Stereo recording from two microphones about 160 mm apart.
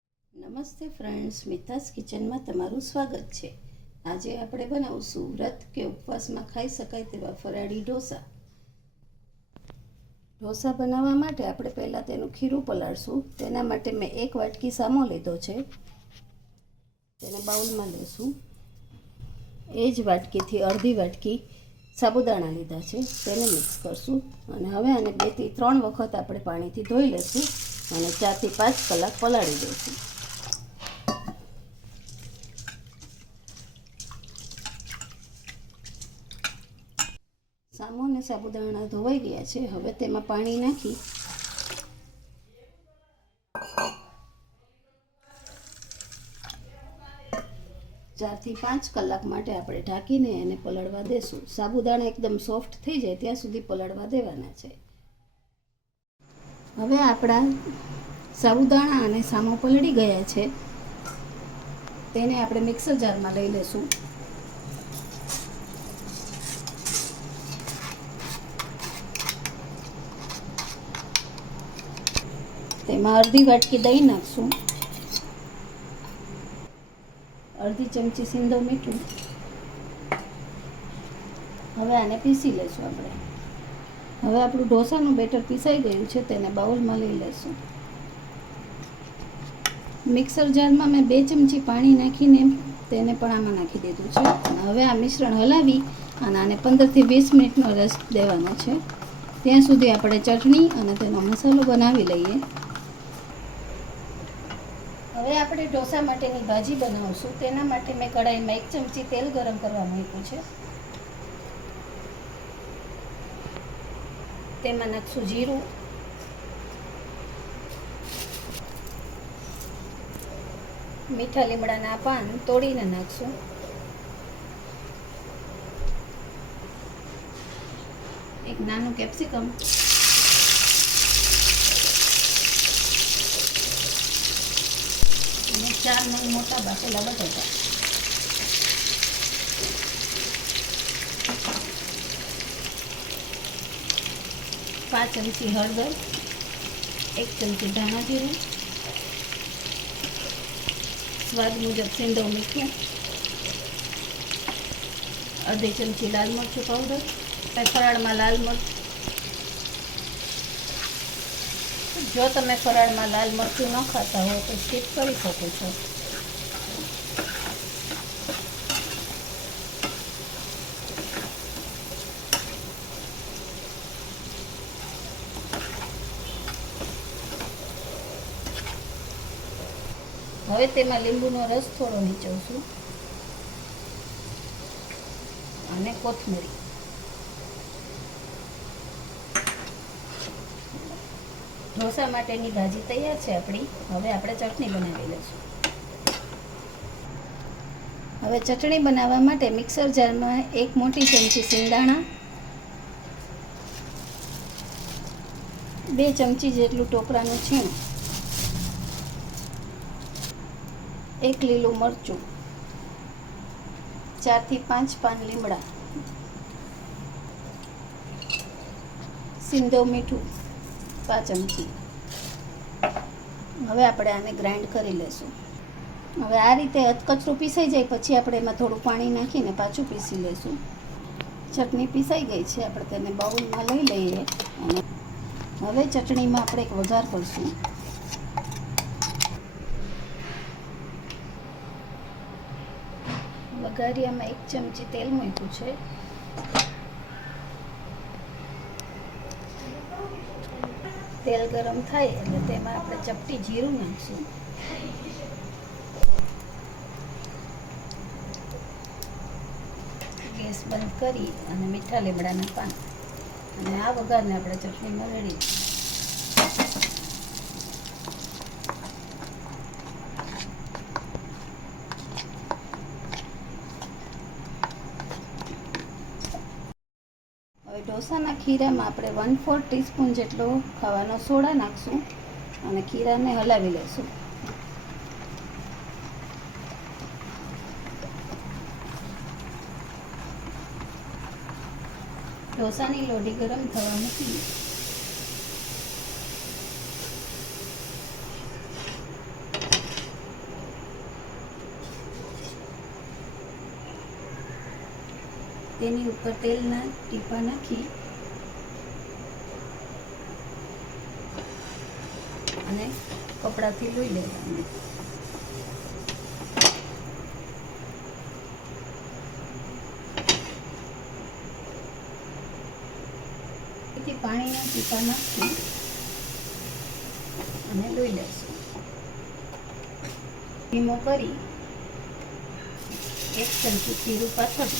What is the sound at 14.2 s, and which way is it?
Speech, 35° right (ahead or behind).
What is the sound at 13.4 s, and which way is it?
Speech, 15° right (ahead or behind).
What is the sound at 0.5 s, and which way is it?
A woman's voice, 55° right (ahead or behind).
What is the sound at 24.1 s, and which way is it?
Speech, 35° right (ahead or behind).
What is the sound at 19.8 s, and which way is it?
Speech, 35° right (ahead or behind).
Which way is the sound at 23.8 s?
40° right (ahead or behind).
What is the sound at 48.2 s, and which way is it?
A woman's voice, 55° right (ahead or behind).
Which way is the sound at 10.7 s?
30° right (ahead or behind).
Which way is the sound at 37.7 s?
55° right (ahead or behind).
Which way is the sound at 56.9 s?
85° right.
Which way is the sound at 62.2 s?
80° right.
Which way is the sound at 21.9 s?
20° right (ahead or behind).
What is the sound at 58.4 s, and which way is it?
A woman's voice, 70° right (ahead or behind).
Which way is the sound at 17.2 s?
45° right (ahead or behind).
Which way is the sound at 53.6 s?
45° right (ahead or behind).